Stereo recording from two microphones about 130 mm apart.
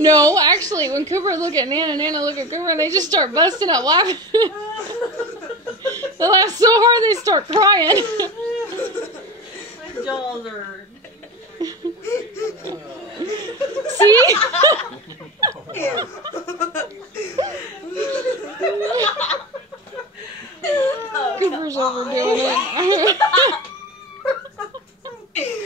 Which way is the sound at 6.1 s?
25° right (ahead or behind).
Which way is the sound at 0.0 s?
25° right (ahead or behind).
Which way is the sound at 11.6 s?
30° right (ahead or behind).